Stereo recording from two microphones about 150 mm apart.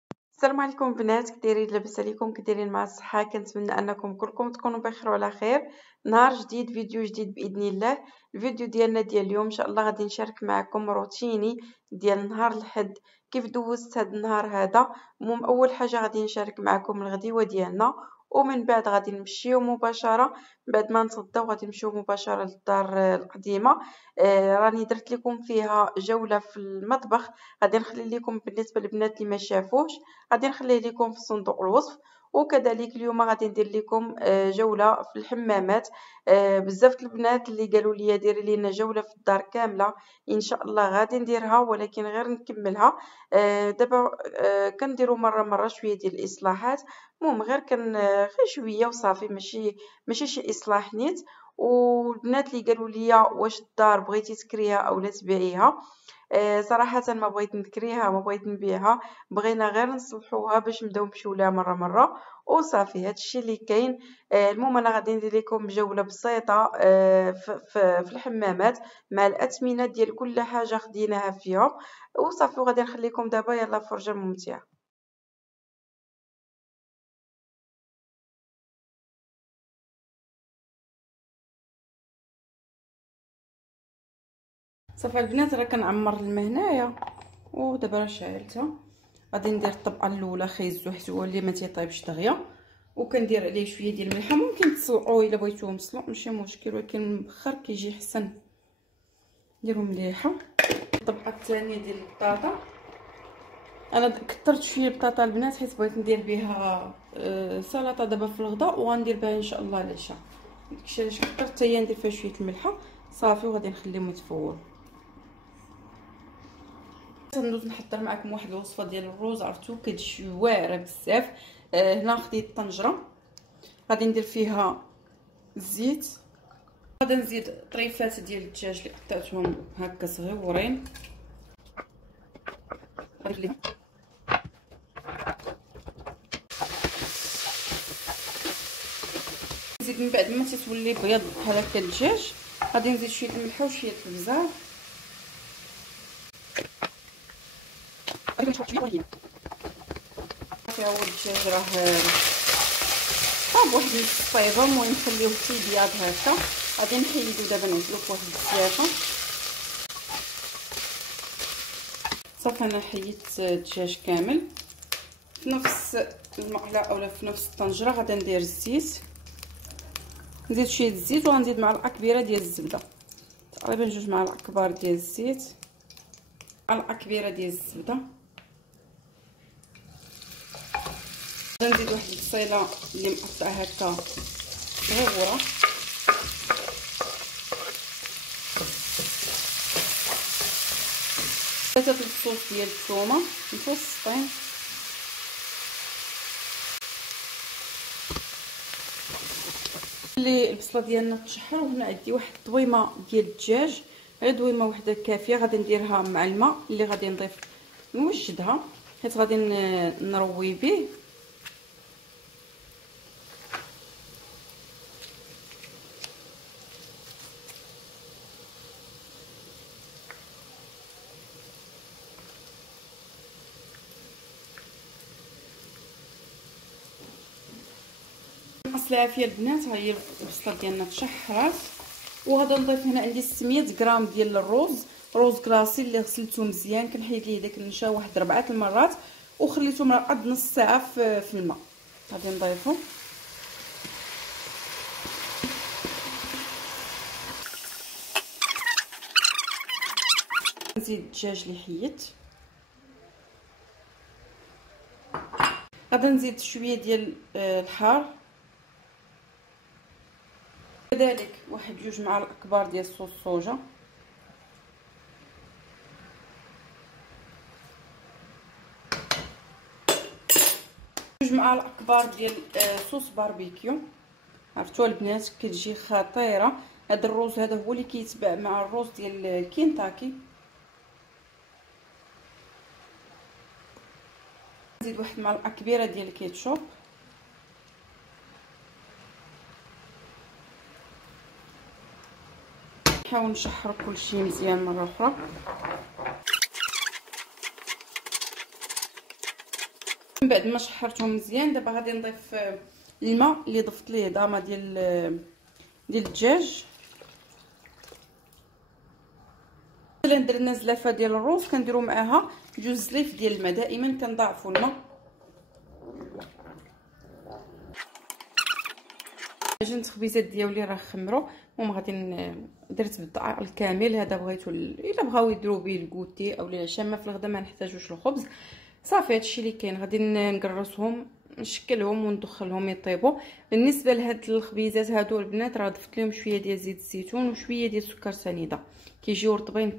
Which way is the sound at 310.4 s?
40° right (ahead or behind).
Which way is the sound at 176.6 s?
55° right (ahead or behind).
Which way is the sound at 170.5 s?
40° right (ahead or behind).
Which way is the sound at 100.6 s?
55° right (ahead or behind).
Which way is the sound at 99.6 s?
35° right (ahead or behind).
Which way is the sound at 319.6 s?
15° right (ahead or behind).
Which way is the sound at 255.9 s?
50° right (ahead or behind).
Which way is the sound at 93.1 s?
55° right (ahead or behind).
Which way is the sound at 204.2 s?
35° right (ahead or behind).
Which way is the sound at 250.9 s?
40° right (ahead or behind).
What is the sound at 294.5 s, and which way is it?
Speech, 30° right (ahead or behind).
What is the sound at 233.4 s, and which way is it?
Speech, 40° right (ahead or behind).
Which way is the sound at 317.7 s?
Centre (ahead or behind).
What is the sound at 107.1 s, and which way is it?
Speech, 40° right (ahead or behind).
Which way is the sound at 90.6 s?
20° right (ahead or behind).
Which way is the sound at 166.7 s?
70° right (ahead or behind).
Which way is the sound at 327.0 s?
15° right (ahead or behind).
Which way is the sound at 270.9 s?
55° right (ahead or behind).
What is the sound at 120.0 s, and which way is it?
Speech, 45° right (ahead or behind).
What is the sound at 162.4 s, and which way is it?
Speech, 50° right (ahead or behind).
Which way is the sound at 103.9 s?
40° right (ahead or behind).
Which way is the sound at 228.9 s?
55° right (ahead or behind).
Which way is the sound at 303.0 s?
50° right (ahead or behind).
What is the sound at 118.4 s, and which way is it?
Speech, 45° right (ahead or behind).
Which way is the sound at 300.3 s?
45° right (ahead or behind).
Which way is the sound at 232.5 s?
55° right (ahead or behind).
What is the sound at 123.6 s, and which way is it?
Speech, 30° right (ahead or behind).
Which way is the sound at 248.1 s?
5° right (ahead or behind).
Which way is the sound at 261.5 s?
50° right (ahead or behind).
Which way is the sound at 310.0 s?
50° right (ahead or behind).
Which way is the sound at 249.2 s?
5° right (ahead or behind).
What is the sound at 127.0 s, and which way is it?
A woman's voice, 65° right (ahead or behind).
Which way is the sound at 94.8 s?
40° right (ahead or behind).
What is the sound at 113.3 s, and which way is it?
Speech, 45° right (ahead or behind).